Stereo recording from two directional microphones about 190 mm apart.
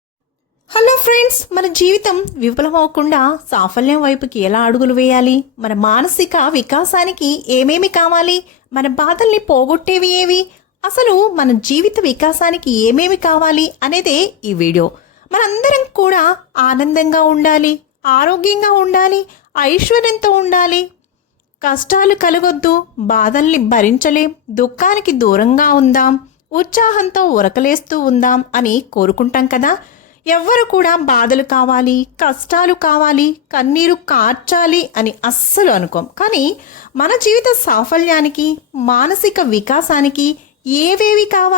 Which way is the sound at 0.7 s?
30° left (ahead or behind).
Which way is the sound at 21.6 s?
45° left (ahead or behind).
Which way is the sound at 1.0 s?
40° left (ahead or behind).